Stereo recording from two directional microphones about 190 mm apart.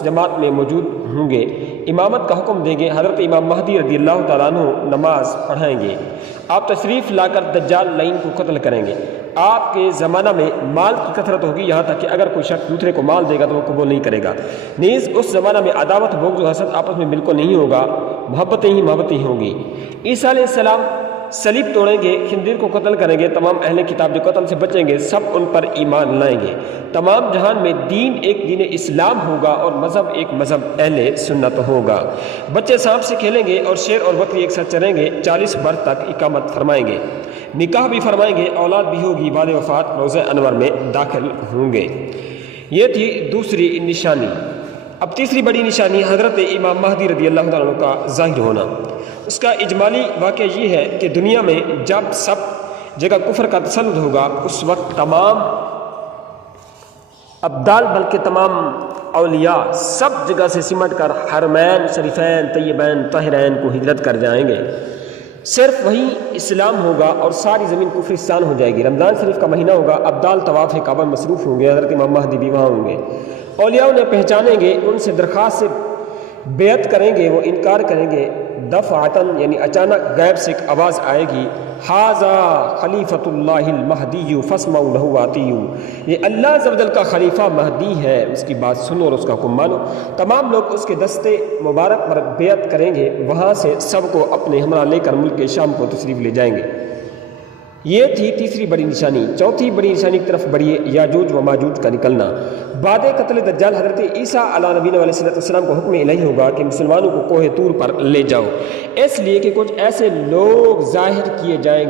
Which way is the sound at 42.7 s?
30° right (ahead or behind).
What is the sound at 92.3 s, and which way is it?
A man's voice, 45° right (ahead or behind).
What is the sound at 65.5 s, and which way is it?
A man's voice, 45° right (ahead or behind).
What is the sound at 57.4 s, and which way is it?
A man's voice, 15° right (ahead or behind).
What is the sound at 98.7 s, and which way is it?
A man's voice, 40° right (ahead or behind).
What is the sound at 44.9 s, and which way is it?
A man's voice, 35° right (ahead or behind).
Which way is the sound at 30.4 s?
30° right (ahead or behind).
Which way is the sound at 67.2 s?
45° right (ahead or behind).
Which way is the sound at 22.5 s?
25° right (ahead or behind).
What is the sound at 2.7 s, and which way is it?
A man's voice, 30° right (ahead or behind).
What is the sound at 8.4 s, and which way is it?
A man's voice, 30° right (ahead or behind).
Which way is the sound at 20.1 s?
30° right (ahead or behind).